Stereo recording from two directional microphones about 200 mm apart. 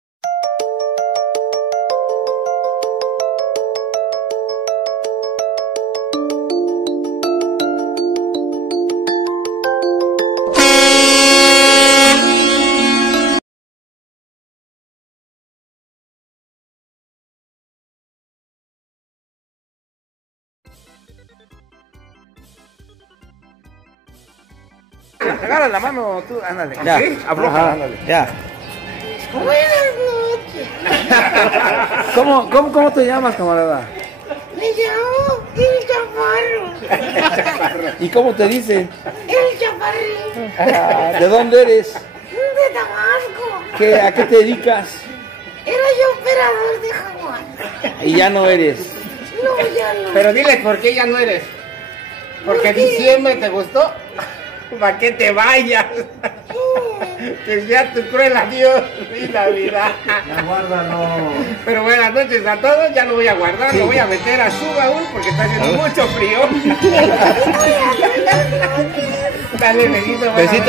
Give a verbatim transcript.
Agarra la mano, tú, ándale. Ya, ¿sí? Afloja, ándale. Ya. Buenas noches. ¿Cómo, cómo, ¿Cómo te llamas, camarada? Me llamo El Chaparro. ¿Y cómo te dicen? El Chaparrín. Ah, ¿de dónde eres? De Tabasco. ¿Qué, ¿A qué te dedicas? Era yo operador de jaguar. ¿Y ya no eres? No, ya no. Pero dile por qué ya no eres. Porque diciembre te gustó. ¿Para que te vayas? Que sea tu cruel adiós y Navidad. Ya guárdalo. Pero buenas noches a todos, ya lo voy a guardar, sí. Lo voy a meter a su baúl porque está haciendo mucho frío. Dale, besito. Besito.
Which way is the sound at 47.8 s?
20° left (ahead or behind).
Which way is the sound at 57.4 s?
15° left (ahead or behind).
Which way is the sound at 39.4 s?
20° left (ahead or behind).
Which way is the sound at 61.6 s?
15° left (ahead or behind).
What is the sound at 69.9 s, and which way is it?
Speech, centre (ahead or behind).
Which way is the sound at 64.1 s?
Centre (ahead or behind).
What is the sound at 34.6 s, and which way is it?
Whimper, 15° left (ahead or behind).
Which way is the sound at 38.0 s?
25° left (ahead or behind).